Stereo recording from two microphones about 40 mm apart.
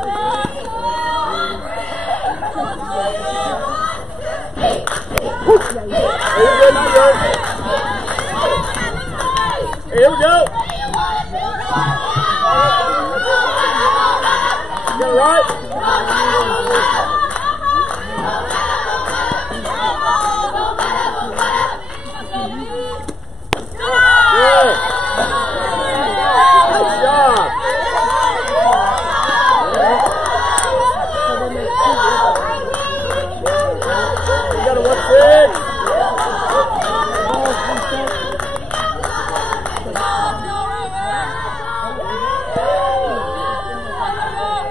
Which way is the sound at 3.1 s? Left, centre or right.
Left.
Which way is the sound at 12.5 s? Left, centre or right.
Left.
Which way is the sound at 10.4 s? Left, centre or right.
Centre.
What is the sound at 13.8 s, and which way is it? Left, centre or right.
Crowd, left.